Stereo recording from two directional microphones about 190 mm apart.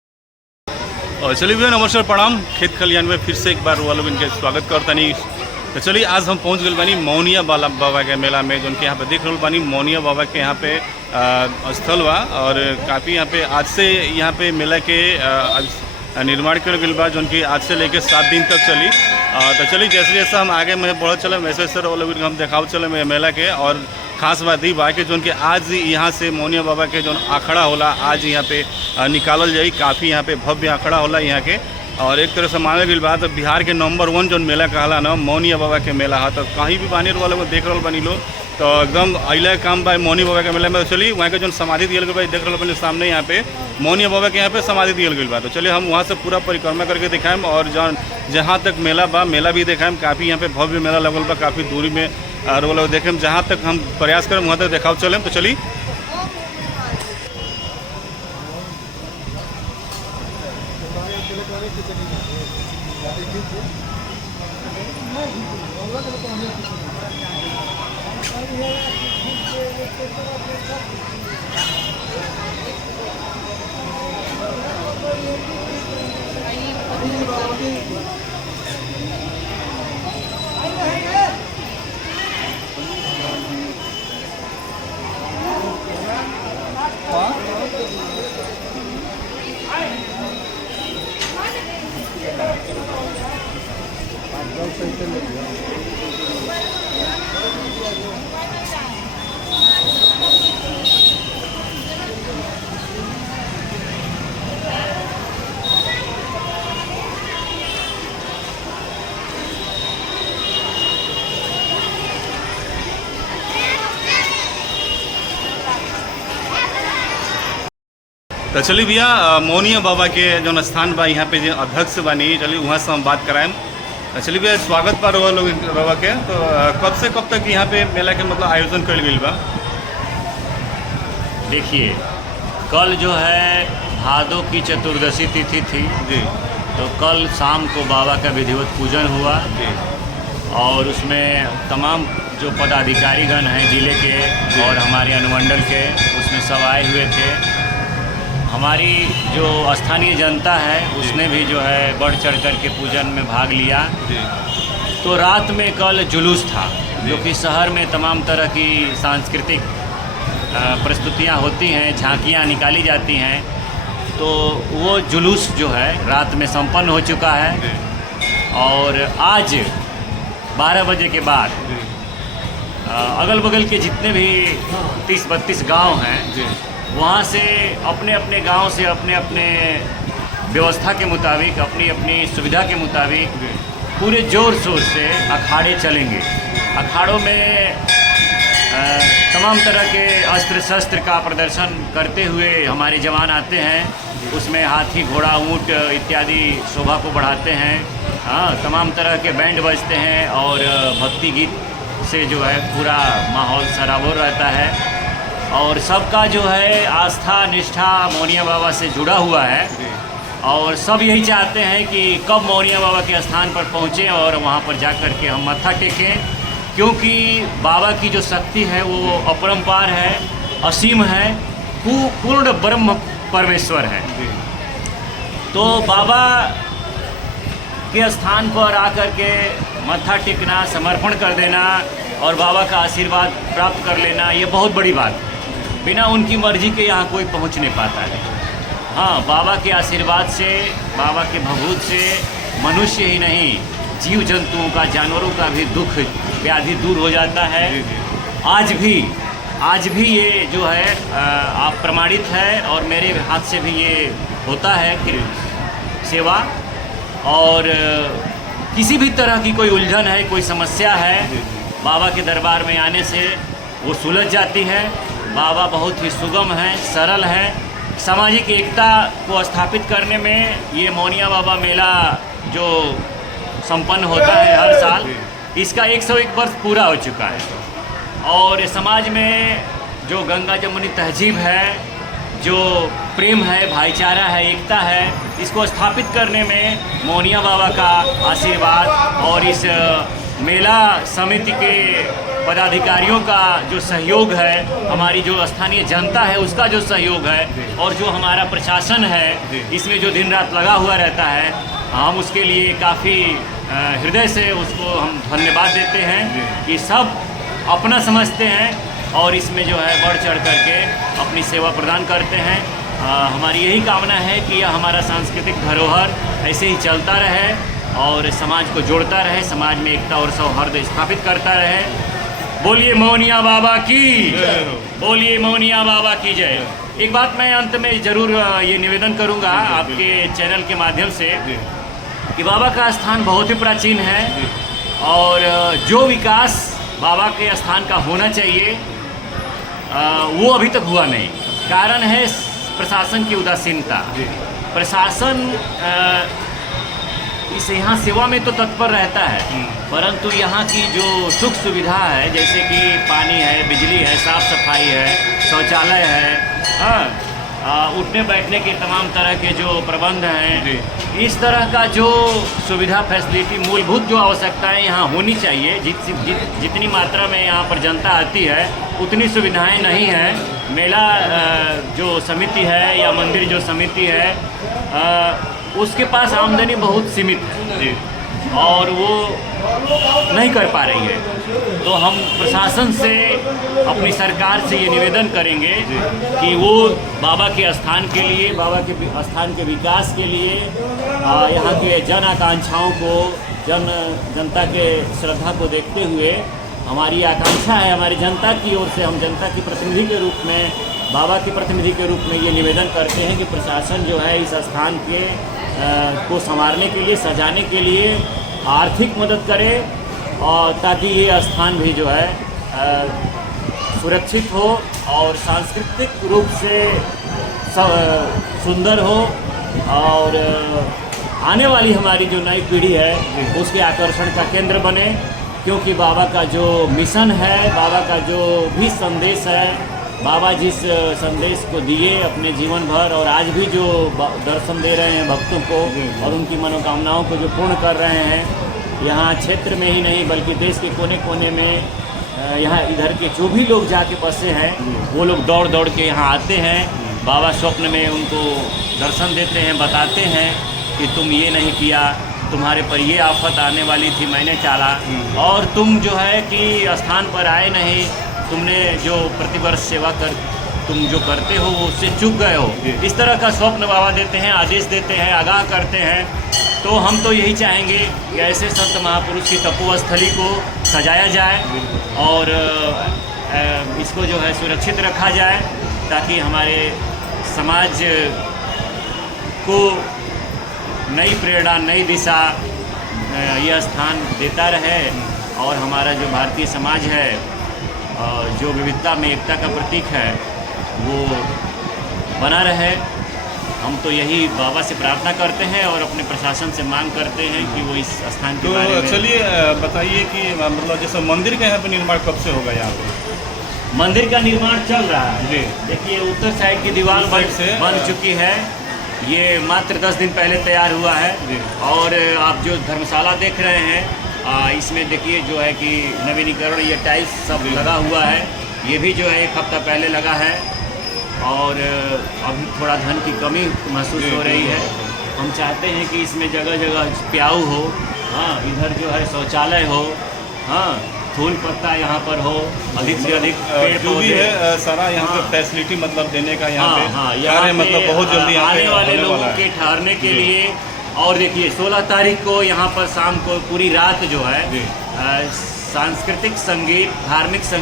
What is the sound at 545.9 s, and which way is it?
A man's voice, 20° right (ahead or behind).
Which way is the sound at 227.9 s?
20° right (ahead or behind).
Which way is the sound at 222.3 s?
20° right (ahead or behind).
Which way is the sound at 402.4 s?
20° right (ahead or behind).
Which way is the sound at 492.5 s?
20° right (ahead or behind).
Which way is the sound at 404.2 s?
20° right (ahead or behind).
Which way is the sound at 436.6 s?
25° right (ahead or behind).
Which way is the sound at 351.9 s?
20° right (ahead or behind).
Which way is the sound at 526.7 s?
20° right (ahead or behind).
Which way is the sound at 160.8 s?
20° right (ahead or behind).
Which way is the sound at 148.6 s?
25° right (ahead or behind).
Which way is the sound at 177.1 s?
25° right (ahead or behind).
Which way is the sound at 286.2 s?
20° right (ahead or behind).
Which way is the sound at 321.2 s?
20° right (ahead or behind).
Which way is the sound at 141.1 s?
25° right (ahead or behind).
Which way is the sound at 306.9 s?
25° right (ahead or behind).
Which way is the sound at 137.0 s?
25° right (ahead or behind).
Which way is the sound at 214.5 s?
20° right (ahead or behind).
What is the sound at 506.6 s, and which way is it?
Speech, 15° right (ahead or behind).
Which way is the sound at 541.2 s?
20° right (ahead or behind).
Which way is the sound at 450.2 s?
25° right (ahead or behind).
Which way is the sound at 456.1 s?
25° right (ahead or behind).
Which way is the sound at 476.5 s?
25° right (ahead or behind).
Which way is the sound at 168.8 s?
20° right (ahead or behind).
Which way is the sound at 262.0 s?
20° right (ahead or behind).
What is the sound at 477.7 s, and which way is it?
Speech, 20° right (ahead or behind).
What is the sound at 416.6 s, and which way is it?
A man's voice, 20° right (ahead or behind).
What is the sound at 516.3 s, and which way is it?
Speech, 20° right (ahead or behind).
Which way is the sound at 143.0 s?
20° right (ahead or behind).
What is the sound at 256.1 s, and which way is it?
A man's voice, 20° right (ahead or behind).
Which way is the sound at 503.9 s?
25° right (ahead or behind).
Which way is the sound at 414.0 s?
20° right (ahead or behind).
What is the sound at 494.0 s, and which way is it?
Speech, 25° right (ahead or behind).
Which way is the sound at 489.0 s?
20° right (ahead or behind).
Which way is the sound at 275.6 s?
25° right (ahead or behind).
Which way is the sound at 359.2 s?
25° right (ahead or behind).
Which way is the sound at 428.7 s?
25° right (ahead or behind).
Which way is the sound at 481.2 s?
20° right (ahead or behind).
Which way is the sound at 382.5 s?
20° right (ahead or behind).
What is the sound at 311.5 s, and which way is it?
A man's voice, 20° right (ahead or behind).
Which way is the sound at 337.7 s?
20° right (ahead or behind).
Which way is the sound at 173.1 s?
20° right (ahead or behind).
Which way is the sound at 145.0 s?
20° right (ahead or behind).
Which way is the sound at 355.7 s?
20° right (ahead or behind).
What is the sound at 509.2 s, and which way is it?
Speech, 20° right (ahead or behind).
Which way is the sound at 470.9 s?
20° right (ahead or behind).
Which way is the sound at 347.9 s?
20° right (ahead or behind).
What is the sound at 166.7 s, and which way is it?
Speech, 20° right (ahead or behind).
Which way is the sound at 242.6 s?
20° right (ahead or behind).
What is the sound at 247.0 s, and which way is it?
A man's voice, 25° right (ahead or behind).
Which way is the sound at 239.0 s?
20° right (ahead or behind).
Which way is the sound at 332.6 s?
20° right (ahead or behind).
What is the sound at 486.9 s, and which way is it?
Speech, 20° right (ahead or behind).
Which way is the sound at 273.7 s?
20° right (ahead or behind).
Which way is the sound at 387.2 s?
30° right (ahead or behind).